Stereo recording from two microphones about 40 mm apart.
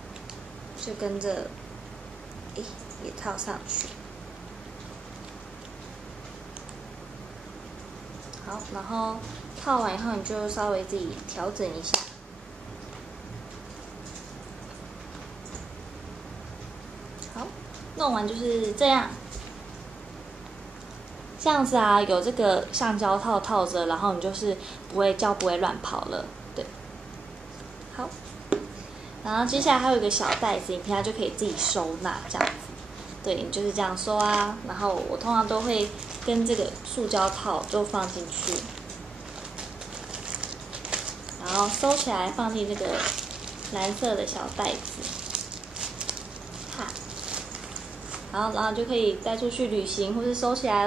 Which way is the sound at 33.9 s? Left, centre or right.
Centre.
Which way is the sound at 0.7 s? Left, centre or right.
Right.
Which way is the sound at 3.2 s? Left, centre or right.
Right.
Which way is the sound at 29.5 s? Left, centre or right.
Centre.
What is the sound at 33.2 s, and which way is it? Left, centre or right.
A woman's voice, centre.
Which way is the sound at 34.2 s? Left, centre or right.
Right.